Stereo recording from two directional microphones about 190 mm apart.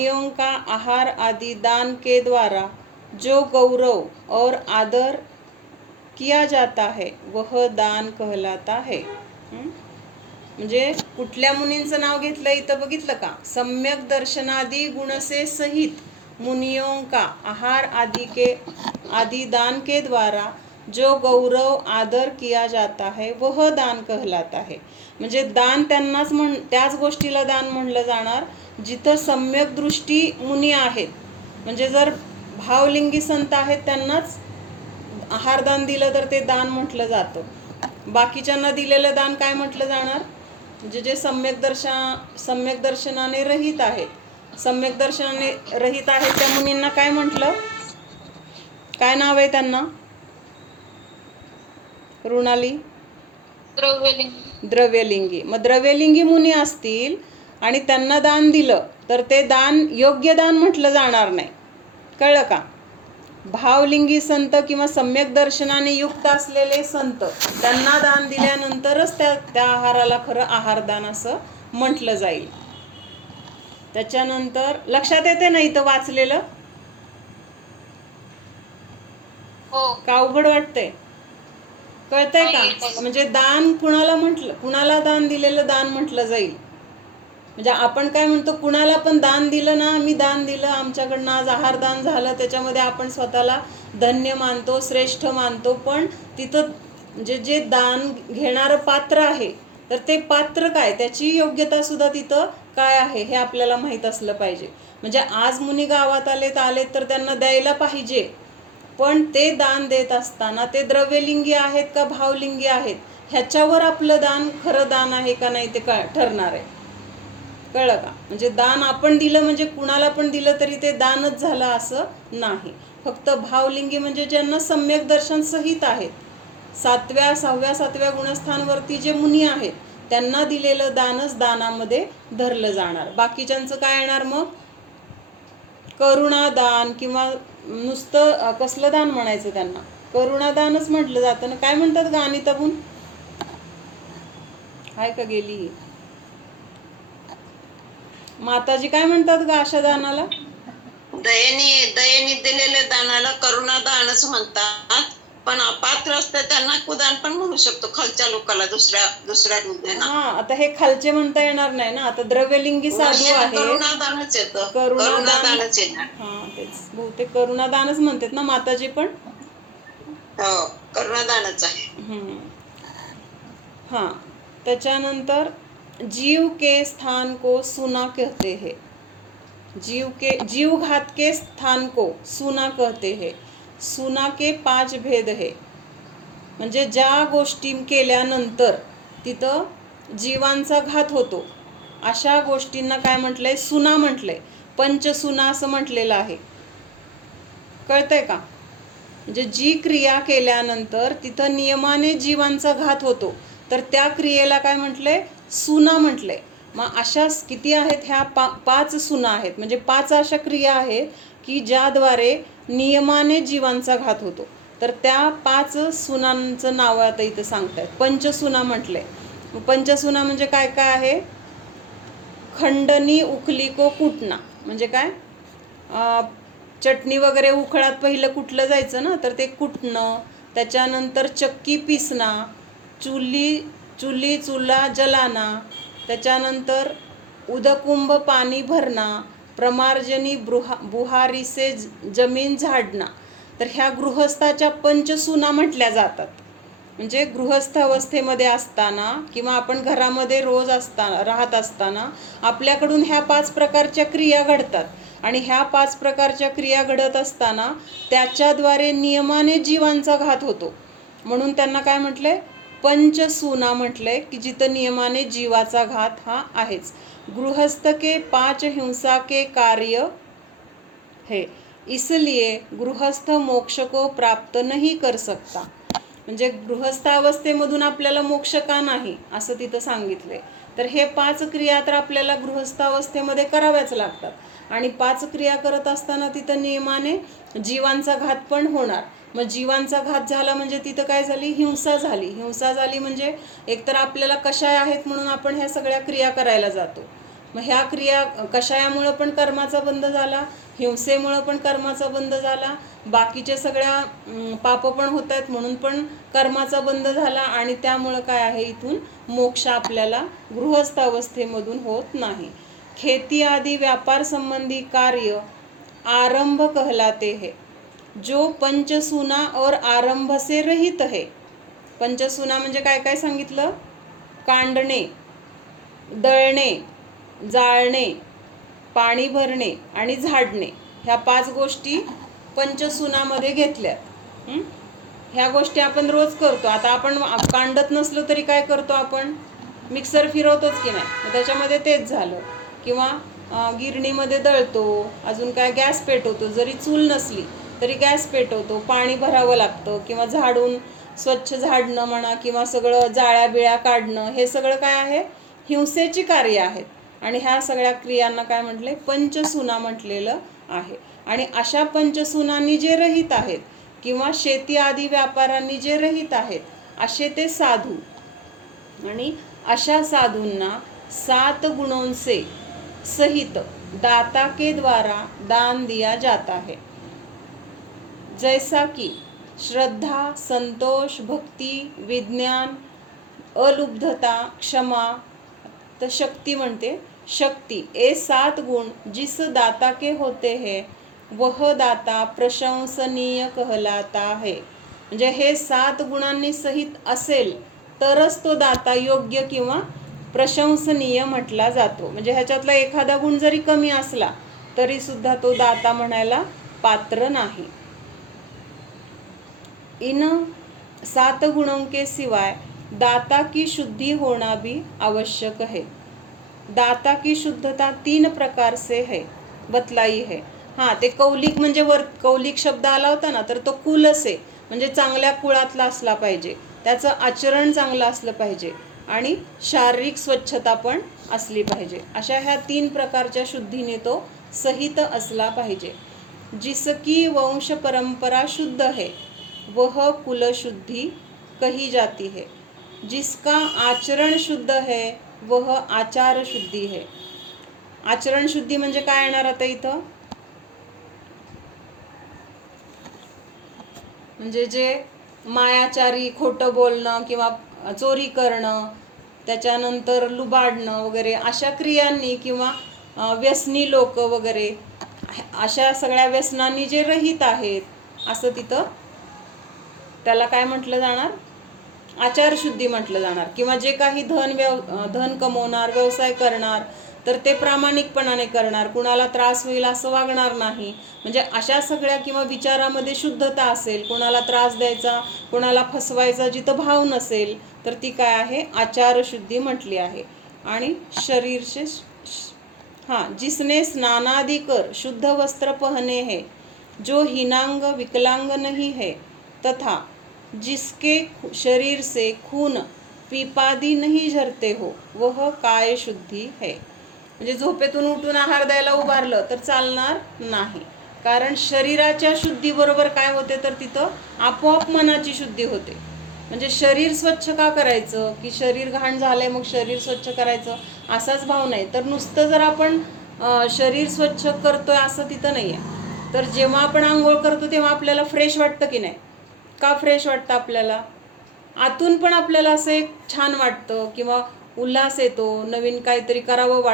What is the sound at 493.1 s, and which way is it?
Speech, 35° right (ahead or behind).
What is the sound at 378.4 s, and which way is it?
A woman's voice, 45° right (ahead or behind).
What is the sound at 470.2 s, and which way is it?
Speech, 40° right (ahead or behind).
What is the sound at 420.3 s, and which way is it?
A woman's voice, 40° right (ahead or behind).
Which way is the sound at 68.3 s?
40° right (ahead or behind).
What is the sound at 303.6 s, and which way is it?
Speech, 45° right (ahead or behind).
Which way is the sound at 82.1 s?
40° right (ahead or behind).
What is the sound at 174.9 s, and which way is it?
Speech, 35° right (ahead or behind).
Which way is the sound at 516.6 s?
45° right (ahead or behind).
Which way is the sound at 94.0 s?
35° right (ahead or behind).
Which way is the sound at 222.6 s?
35° right (ahead or behind).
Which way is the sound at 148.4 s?
35° right (ahead or behind).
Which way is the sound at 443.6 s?
35° right (ahead or behind).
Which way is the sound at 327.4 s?
40° right (ahead or behind).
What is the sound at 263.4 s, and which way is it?
A woman's voice, 40° right (ahead or behind).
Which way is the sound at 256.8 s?
40° right (ahead or behind).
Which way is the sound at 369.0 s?
40° right (ahead or behind).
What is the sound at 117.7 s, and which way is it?
A woman's voice, 45° right (ahead or behind).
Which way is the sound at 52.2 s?
30° right (ahead or behind).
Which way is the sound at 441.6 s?
35° right (ahead or behind).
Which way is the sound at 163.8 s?
5° right (ahead or behind).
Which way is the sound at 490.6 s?
40° right (ahead or behind).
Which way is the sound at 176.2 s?
35° right (ahead or behind).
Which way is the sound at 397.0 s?
40° right (ahead or behind).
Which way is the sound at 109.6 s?
45° right (ahead or behind).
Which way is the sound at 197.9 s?
45° right (ahead or behind).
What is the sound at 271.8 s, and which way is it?
A woman's voice, 40° right (ahead or behind).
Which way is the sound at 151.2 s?
5° right (ahead or behind).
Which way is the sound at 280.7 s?
45° right (ahead or behind).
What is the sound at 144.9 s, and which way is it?
A woman's voice, 35° right (ahead or behind).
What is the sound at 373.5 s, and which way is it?
A woman's voice, 40° right (ahead or behind).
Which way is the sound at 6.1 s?
35° right (ahead or behind).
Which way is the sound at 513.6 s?
45° right (ahead or behind).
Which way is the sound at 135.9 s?
35° right (ahead or behind).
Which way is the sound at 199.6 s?
45° right (ahead or behind).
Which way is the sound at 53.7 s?
10° right (ahead or behind).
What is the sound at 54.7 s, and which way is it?
A man's voice, 35° right (ahead or behind).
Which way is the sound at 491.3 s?
35° right (ahead or behind).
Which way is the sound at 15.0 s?
40° right (ahead or behind).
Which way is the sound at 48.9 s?
35° right (ahead or behind).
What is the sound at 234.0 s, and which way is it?
A woman's voice, 40° right (ahead or behind).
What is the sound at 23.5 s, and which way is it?
Speech, 35° right (ahead or behind).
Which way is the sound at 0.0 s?
35° right (ahead or behind).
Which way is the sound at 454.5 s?
45° right (ahead or behind).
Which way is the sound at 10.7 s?
35° right (ahead or behind).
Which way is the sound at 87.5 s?
45° right (ahead or behind).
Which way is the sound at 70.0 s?
40° right (ahead or behind).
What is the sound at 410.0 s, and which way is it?
A woman's voice, 40° right (ahead or behind).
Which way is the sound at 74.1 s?
35° right (ahead or behind).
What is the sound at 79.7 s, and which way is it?
A woman's voice, 15° right (ahead or behind).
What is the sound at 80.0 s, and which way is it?
A woman's voice, 40° right (ahead or behind).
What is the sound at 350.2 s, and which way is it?
A woman's voice, 45° right (ahead or behind).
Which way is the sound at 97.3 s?
45° right (ahead or behind).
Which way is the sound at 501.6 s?
35° right (ahead or behind).